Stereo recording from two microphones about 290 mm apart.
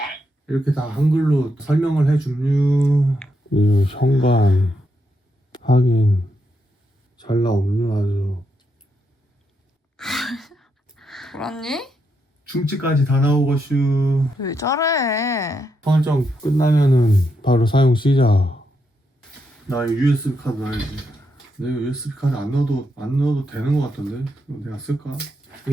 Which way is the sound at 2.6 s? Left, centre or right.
Centre.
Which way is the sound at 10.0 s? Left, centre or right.
Centre.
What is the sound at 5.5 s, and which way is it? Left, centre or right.
Speech, centre.